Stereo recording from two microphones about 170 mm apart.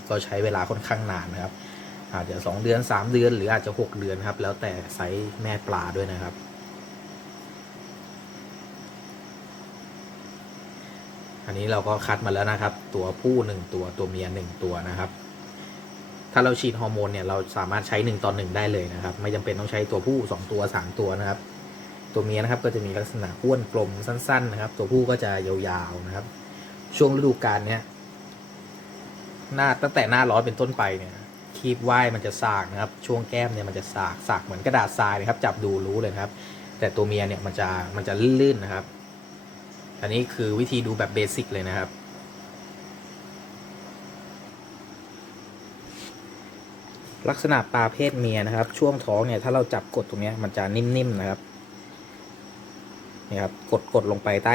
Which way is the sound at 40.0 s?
Centre (ahead or behind).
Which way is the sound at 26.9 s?
20° right (ahead or behind).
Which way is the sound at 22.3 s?
10° right (ahead or behind).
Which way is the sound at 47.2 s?
5° left (ahead or behind).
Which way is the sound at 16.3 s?
5° right (ahead or behind).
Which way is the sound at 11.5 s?
Centre (ahead or behind).